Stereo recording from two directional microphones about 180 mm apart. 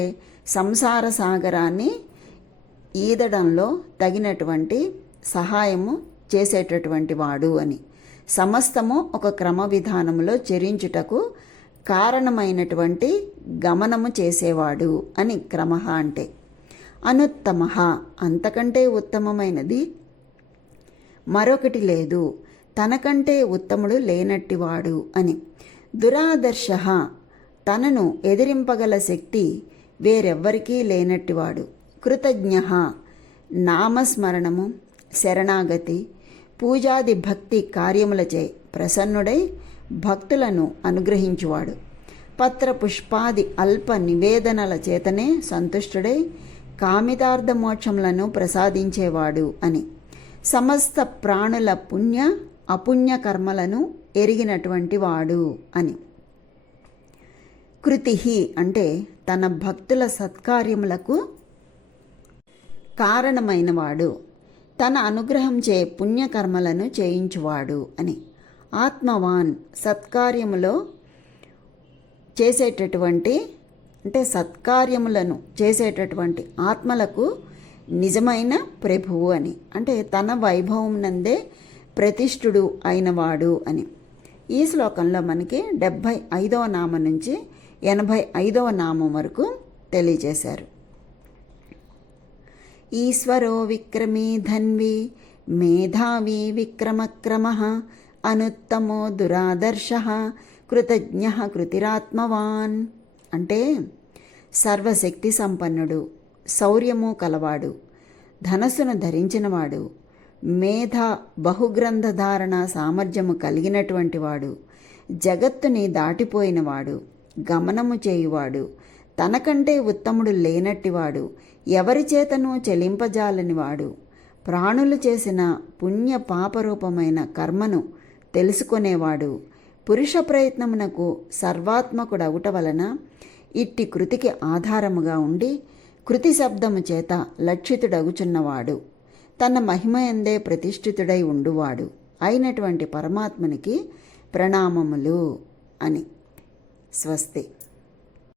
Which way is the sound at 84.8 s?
20° left (ahead or behind).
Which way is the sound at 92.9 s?
15° left (ahead or behind).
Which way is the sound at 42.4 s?
25° left (ahead or behind).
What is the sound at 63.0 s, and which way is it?
A woman's voice, 20° left (ahead or behind).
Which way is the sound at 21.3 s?
30° left (ahead or behind).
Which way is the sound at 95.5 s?
20° left (ahead or behind).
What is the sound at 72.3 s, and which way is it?
A woman's voice, 25° left (ahead or behind).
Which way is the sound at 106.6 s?
15° left (ahead or behind).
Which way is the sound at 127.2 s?
20° left (ahead or behind).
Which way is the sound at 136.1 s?
20° left (ahead or behind).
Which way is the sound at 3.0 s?
35° left (ahead or behind).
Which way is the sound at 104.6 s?
20° left (ahead or behind).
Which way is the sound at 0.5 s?
20° left (ahead or behind).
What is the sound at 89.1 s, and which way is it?
A woman's voice, 20° left (ahead or behind).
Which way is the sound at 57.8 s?
20° left (ahead or behind).